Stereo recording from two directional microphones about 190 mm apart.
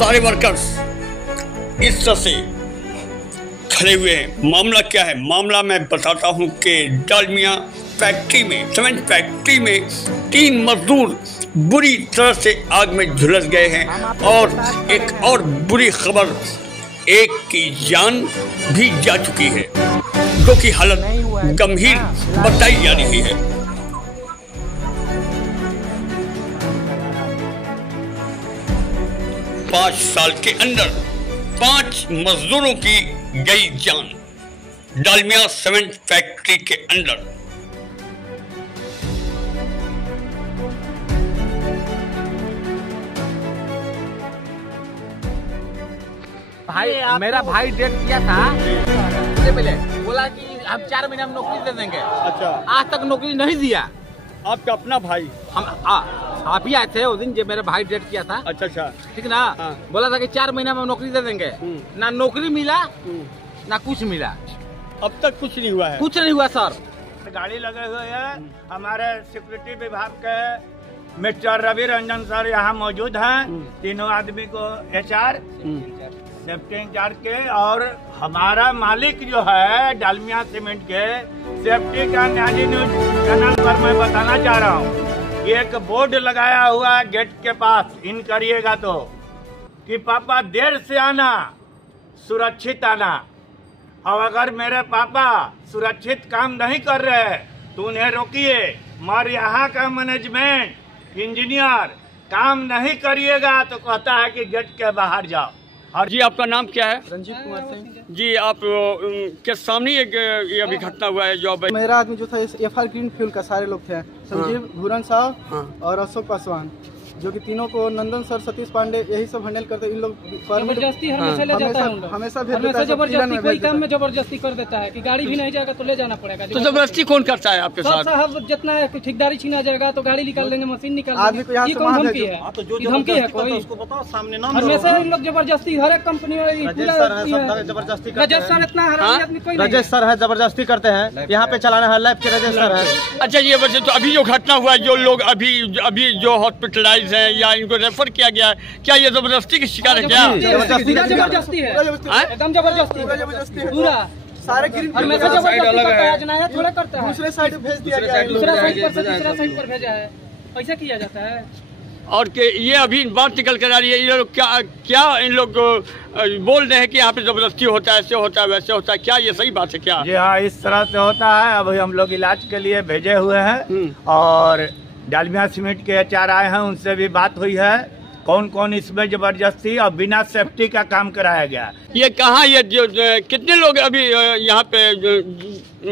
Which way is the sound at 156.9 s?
35° left (ahead or behind).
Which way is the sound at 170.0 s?
10° left (ahead or behind).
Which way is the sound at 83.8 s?
5° right (ahead or behind).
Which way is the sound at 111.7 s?
20° left (ahead or behind).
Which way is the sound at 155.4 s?
70° left (ahead or behind).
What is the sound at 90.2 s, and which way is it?
A man's voice, 10° left (ahead or behind).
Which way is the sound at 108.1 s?
5° right (ahead or behind).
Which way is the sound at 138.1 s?
55° left (ahead or behind).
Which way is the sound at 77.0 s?
15° left (ahead or behind).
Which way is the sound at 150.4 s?
65° left (ahead or behind).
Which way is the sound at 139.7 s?
25° left (ahead or behind).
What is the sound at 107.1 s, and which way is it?
Speech, 25° left (ahead or behind).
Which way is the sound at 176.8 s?
20° left (ahead or behind).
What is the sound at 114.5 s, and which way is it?
Speech, 25° left (ahead or behind).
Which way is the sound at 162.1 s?
5° right (ahead or behind).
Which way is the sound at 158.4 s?
55° left (ahead or behind).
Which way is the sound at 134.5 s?
30° left (ahead or behind).